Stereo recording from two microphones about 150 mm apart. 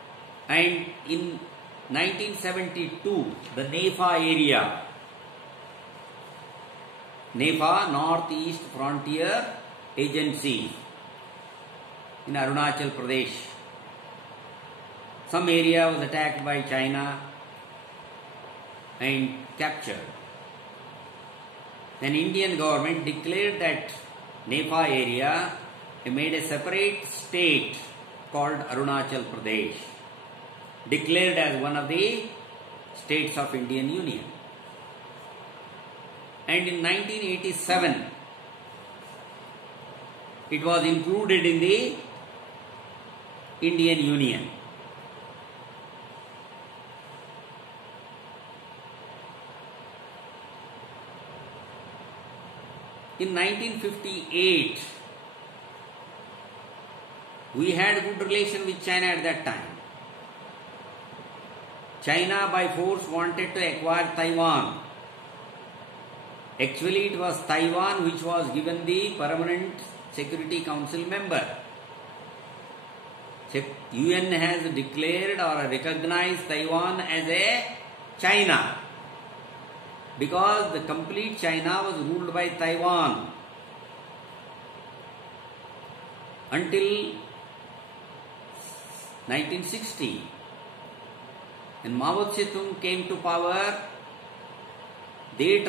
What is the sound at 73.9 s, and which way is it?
A man's voice, 10° left (ahead or behind).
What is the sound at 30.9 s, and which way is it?
Speech, 10° left (ahead or behind).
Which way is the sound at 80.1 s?
10° left (ahead or behind).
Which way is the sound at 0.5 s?
10° left (ahead or behind).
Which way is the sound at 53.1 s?
5° left (ahead or behind).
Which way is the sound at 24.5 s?
10° left (ahead or behind).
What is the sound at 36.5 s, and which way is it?
Speech, 10° left (ahead or behind).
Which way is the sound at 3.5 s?
10° left (ahead or behind).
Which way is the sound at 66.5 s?
10° left (ahead or behind).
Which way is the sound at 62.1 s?
5° left (ahead or behind).